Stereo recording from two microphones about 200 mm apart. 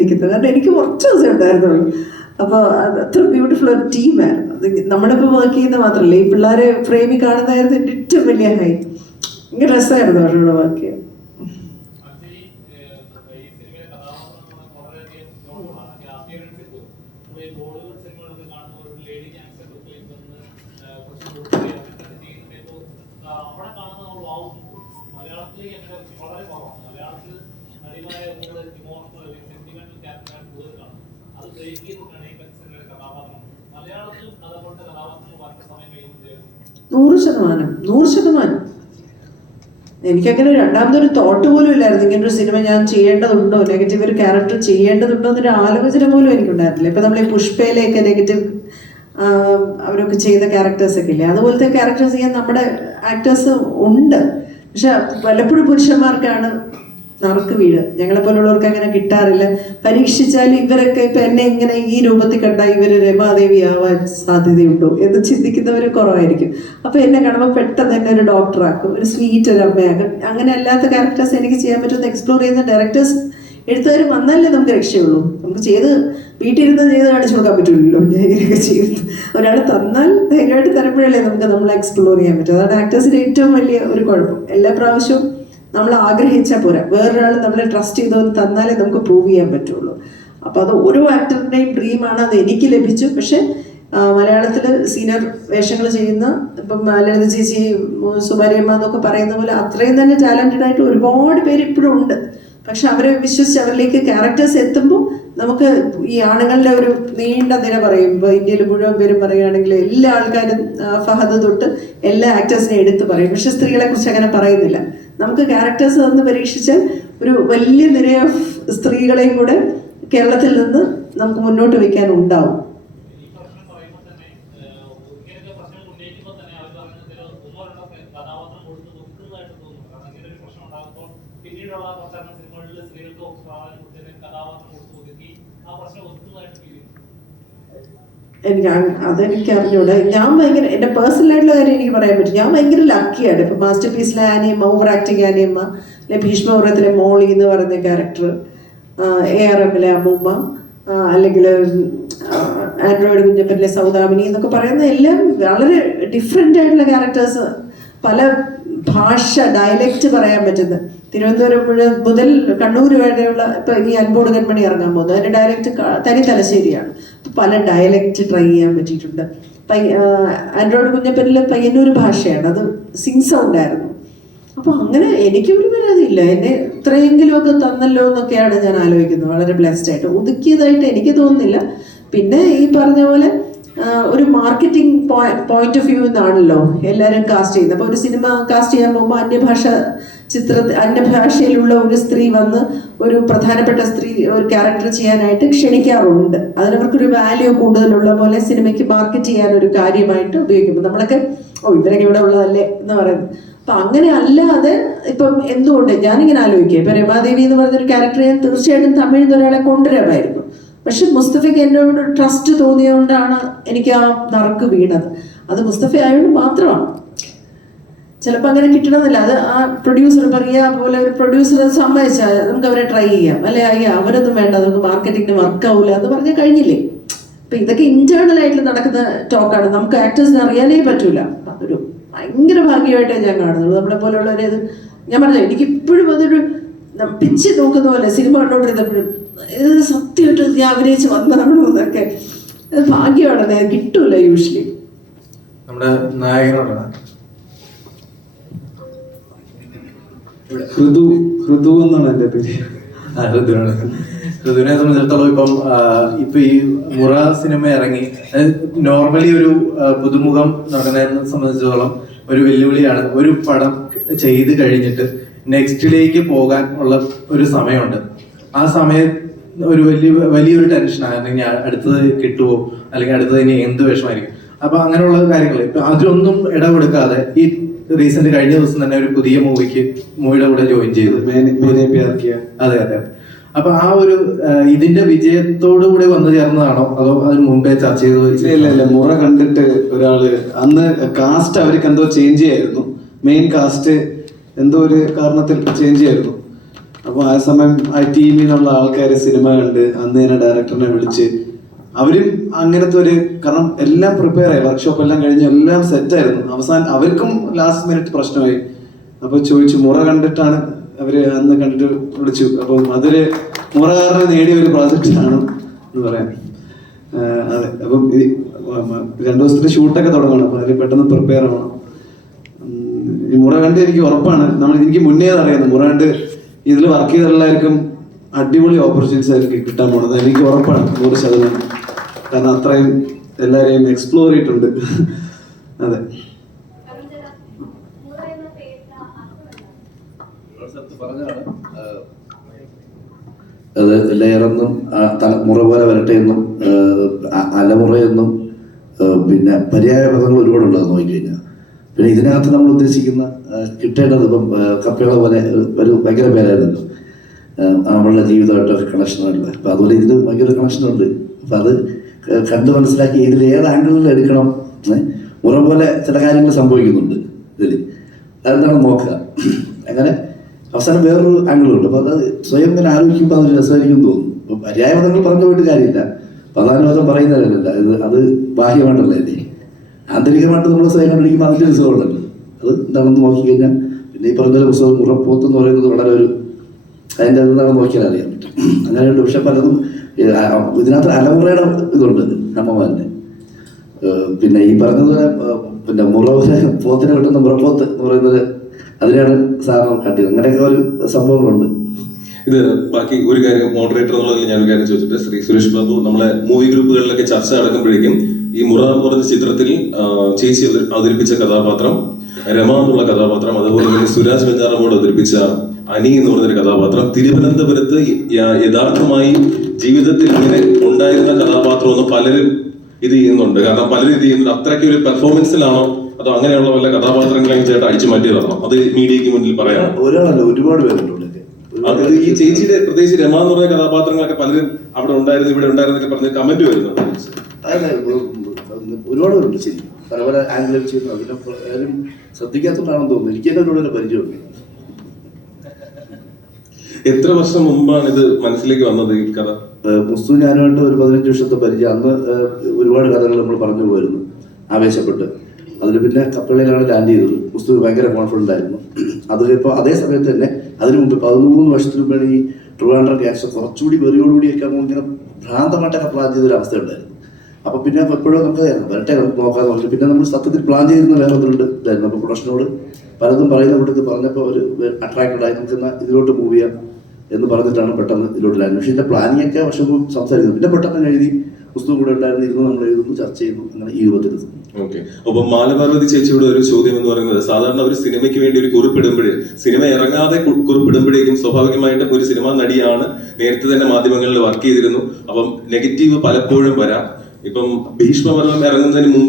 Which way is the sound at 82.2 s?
30° left (ahead or behind).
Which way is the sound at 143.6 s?
35° left (ahead or behind).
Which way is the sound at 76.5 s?
30° left (ahead or behind).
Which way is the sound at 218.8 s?
30° left (ahead or behind).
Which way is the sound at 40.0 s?
35° left (ahead or behind).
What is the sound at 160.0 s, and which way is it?
Speech, 30° left (ahead or behind).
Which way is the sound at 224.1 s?
30° left (ahead or behind).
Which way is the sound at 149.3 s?
40° left (ahead or behind).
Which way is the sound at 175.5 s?
45° left (ahead or behind).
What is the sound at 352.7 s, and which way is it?
A man's voice, 35° left (ahead or behind).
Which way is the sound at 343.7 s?
35° left (ahead or behind).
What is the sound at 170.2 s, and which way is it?
A woman's voice, 35° left (ahead or behind).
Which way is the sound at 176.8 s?
35° left (ahead or behind).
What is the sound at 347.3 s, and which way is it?
A man's voice, 35° left (ahead or behind).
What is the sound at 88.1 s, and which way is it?
A woman's voice, 35° left (ahead or behind).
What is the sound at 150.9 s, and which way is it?
Speech, 35° left (ahead or behind).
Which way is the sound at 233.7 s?
30° left (ahead or behind).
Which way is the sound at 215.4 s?
30° left (ahead or behind).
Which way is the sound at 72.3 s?
35° left (ahead or behind).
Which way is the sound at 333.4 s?
25° left (ahead or behind).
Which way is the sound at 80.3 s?
35° left (ahead or behind).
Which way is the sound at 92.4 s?
30° left (ahead or behind).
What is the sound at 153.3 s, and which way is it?
Speech, 35° left (ahead or behind).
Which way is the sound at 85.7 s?
35° left (ahead or behind).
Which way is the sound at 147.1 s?
35° left (ahead or behind).